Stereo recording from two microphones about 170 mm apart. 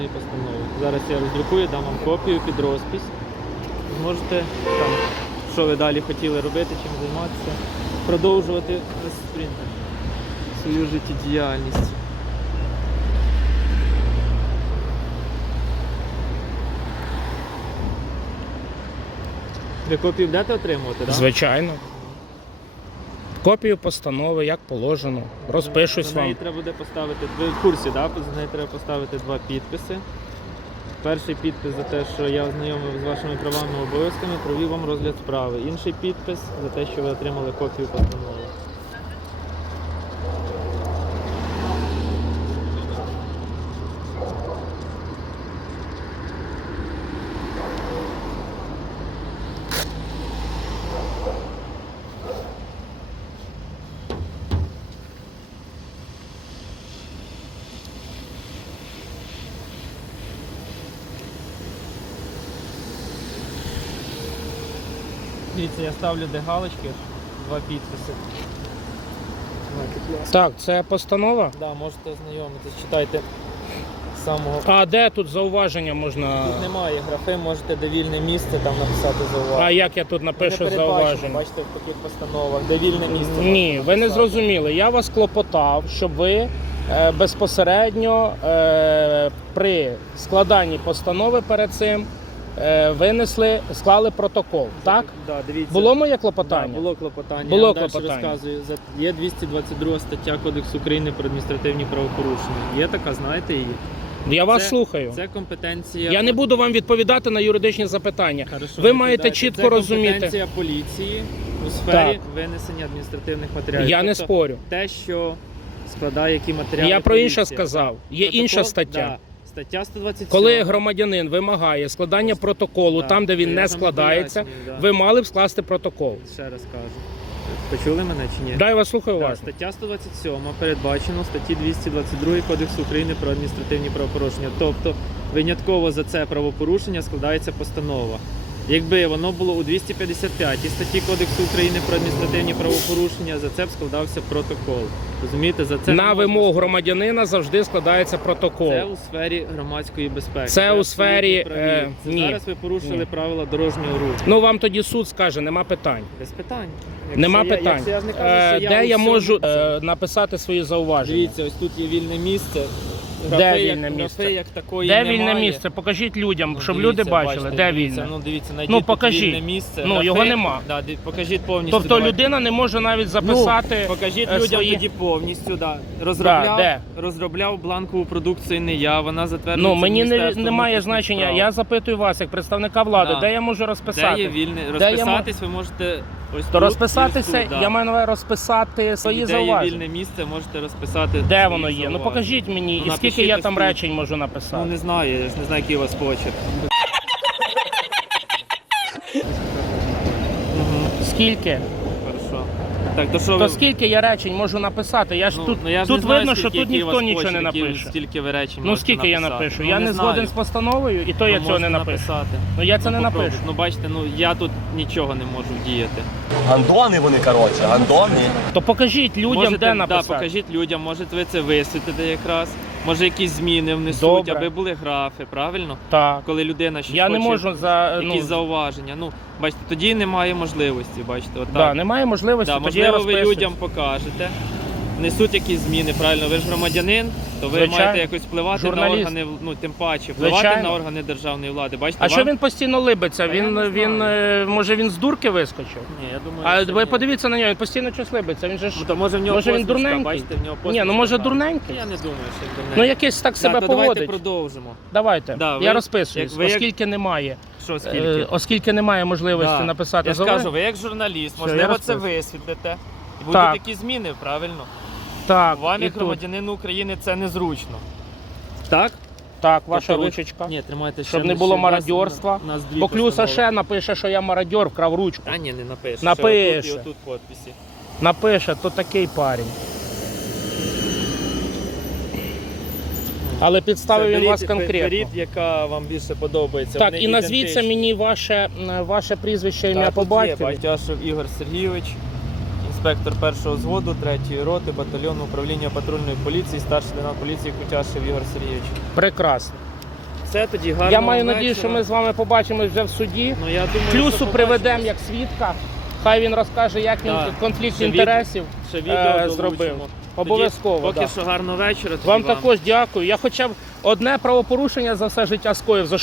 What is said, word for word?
Постанову. Зараз я роздрукую, дам вам копію під розпис. Зможете там, що ви далі хотіли робити, чим займатися, продовжувати спринтер, свою життєдіяльність. Ви копію будете отримувати, так? Звичайно. Копію постанови, як положено, розпишусь вам. За неї треба буде поставити, ви в курсі, так? За неї треба поставити два підписи. Перший підпис за те, що я ознайомив з вашими правами і обов'язками, провів вам розгляд справи. Інший підпис за те, що ви отримали копію постанови. Дивіться, я ставлю де галочки, два підписи. Так, це постанова? Так, да, можете ознайомитись, читайте самого. А де тут зауваження можна? Тут немає графи, можете де вільне місце там написати зауваження. А як я тут напишу зауваження? Бачите, в таких постановах, де вільне місце. Ні, ви не зрозуміли. Я вас клопотав, щоб ви е, безпосередньо е, при складанні постанови перед цим винесли, склали протокол, так? Да, дивіться. Було моє клопотання? Да, було клопотання. Було Я клопотання. Далі розказую. Є двісті двадцять друга стаття Кодексу України про адміністративні правопорушення. Є така, знаєте її? Я вас це, слухаю. Це компетенція... Я не буду вам відповідати на юридичні запитання. Хорошо, ви маєте відповідайте. чітко це розуміти. Це компетенція поліції у сфері так. винесення адміністративних матеріалів. Я тобто, не спорю. Те, що складає які матеріали Я про інше сказав. Є Протокол, інша стаття. Да. Стаття сто двадцять сім. Коли громадянин вимагає складання протоколу, да, там, де він не складається, да. ви мали б скласти протокол. Ще раз кажу. Почули мене чи ні? Да, я вас слухаю уважно. Да, стаття сто двадцять сім передбачено в статті двісті двадцять два Кодексу України про адміністративні правопорушення. Тобто, винятково за це правопорушення складається постанова. Якби воно було у двісті п'ятдесят п'ятій статті Кодексу України про адміністративні правопорушення, за це б складався протокол. Розумієте, за це на вимогу громадянина завжди складається протокол. Це у сфері громадської безпеки. Це, це у сфері е... Ні. Зараз ви порушили ні. правила дорожнього руху. Ну вам тоді суд скаже, нема питань. Без питань. Якщо нема я, питань. Я, я не кажу, е... Де я, я можу е... написати свої зауваження? Дивіться, ось тут є вільне місце. Графи, Де вільне як, місце? Як такої Де немає. Вільне місце? Покажіть людям, ну, щоб дивіться, люди бачили. Бачите, Де вільне? Ну, Дивіться, знайдіть ну, покажіть. Місце. Ну, його нема. Да, покажіть повністю. Тобто давайте. Людина не може навіть записати ну, покажіть людям свої... тоді повністю, да. Розробляв, да, розробляв бланкову продукцію не я, вона затверджується. Ну, мені не, немає значення, справ. Я запитую вас, як представника влади, да. Де я можу розписати? Де є вільний? Розписатись ви можете ось То тут, розписатися, тут, да. Я маю розписати свої зауваження. Де є вільне місце, можете розписати. Де воно є? Зауваження. Ну покажіть мені, ну, і скільки я там речень можу написати. Ну не знаю, я ж не знаю, який у вас почерк. Скільки? Хорошо. Так, то, що то ви... скільки я речень можу написати? Я ж ну, тут, ну, я ж тут знаю, видно, скільки, що тут ніхто нічого не напише. Скільки ви речень ну скільки написати? Я напишу? Ну, я не, не згоден з постановою, і то ну, я цього не напишу. Написати. Ну я це ну, не попробуй. Напишу. Ну бачите, ну я тут нічого не можу діяти. Гандони вони, коротше, гандони. То покажіть людям, можете, де написати. Да, покажіть людям, можете ви це висвітити якраз. Може якісь зміни внесуть, добре. Аби були графи, правильно? Так. Коли людина щось я хоче, не можу за, якісь ну... зауваження. Ну, бачите, тоді немає можливості, бачите. От да, немає можливості, да, тоді можливо, ви людям покажете, несуть якісь зміни, правильно? Ви ж громадянин, то ви звичайно. Маєте якось впливати журналіст. На органи, ну, тим паче, впливати звичайно. На органи державної влади. Бачите, а вам... що він постійно либиться? Він, він, може він з дурки вискочив? Ні, я думаю, а ви ні. Подивіться на нього, він постійно щось либиться. Він же ж, ну, то може в нього може він дурненький? Бачите, в нього ні, ну може дурненький? Я не думаю, що він дурненький. Ну якийсь так себе да, поводить. Давайте продовжимо. Давайте, да, я ви, розписуюсь, як, оскільки як... немає. Що, скільки? Е, оскільки немає можливості да. Написати. Я ж кажу, ви як журналіст, можливо це висвітлите. І будуть такі зміни, правильно? Так, вам, як громадянину України, це незручно. Так? Так, ваша тобто, ручечка. Ні, тримайте ще. Щоб не було мародьорства. Бо Клюса ще напише, що я мародьор, вкрав ручку. А ні, не напише. Напише. Ще отут і отут підписи. Напише, то такий парень. Але підставив він вас конкретно. Беріть, яка вам більше подобається. Так, і назвіться мені ваше, ваше прізвище, ім'я по батькові. Байтяшев Ігор Сергійович. Інспектор першого взводу, третьої роти, батальйону управління патрульної поліції, старший лейтенант поліції Кутяшев Ігор Сергійович. Прекрасно. Це тоді гарно. Я маю надію, що ми з вами побачимось вже в суді. Ну, я думаю, Клюсу приведемо як свідка. Хай він розкаже, як він да. Конфлікт ще інтересів ще е зробив. Обов'язково. Поки да. Що гарного вечора. Вам, вам також дякую. Я хоча б одне правопорушення за все життя скоїв.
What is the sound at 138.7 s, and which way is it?
Speech, 10° left (ahead or behind).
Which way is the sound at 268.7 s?
20° left (ahead or behind).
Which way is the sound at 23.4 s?
60° left (ahead or behind).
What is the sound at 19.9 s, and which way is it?
Speech, 15° left (ahead or behind).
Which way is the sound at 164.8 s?
5° right (ahead or behind).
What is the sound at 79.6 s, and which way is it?
Speech, 60° left (ahead or behind).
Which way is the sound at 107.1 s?
65° left (ahead or behind).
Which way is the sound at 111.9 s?
60° left (ahead or behind).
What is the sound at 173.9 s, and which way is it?
Speech, 5° left (ahead or behind).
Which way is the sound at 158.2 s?
90° left.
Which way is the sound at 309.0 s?
10° left (ahead or behind).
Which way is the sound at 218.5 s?
10° right (ahead or behind).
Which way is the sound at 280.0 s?
65° left (ahead or behind).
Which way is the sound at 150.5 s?
90° left.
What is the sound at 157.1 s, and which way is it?
A man's voice, 75° left (ahead or behind).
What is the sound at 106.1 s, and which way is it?
Speech, 45° left (ahead or behind).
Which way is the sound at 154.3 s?
90° left.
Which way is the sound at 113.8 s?
80° left.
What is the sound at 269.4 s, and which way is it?
Speech, 10° left (ahead or behind).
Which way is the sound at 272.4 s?
30° left (ahead or behind).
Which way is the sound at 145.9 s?
90° left.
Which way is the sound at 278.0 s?
10° left (ahead or behind).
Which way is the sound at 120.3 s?
90° left.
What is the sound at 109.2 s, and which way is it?
Speech, 85° left.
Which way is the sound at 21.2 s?
80° left.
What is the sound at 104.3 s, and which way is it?
Speech, 50° left (ahead or behind).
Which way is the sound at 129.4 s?
15° left (ahead or behind).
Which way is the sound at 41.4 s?
5° right (ahead or behind).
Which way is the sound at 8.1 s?
15° left (ahead or behind).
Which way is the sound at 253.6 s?
20° left (ahead or behind).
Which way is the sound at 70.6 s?
75° left (ahead or behind).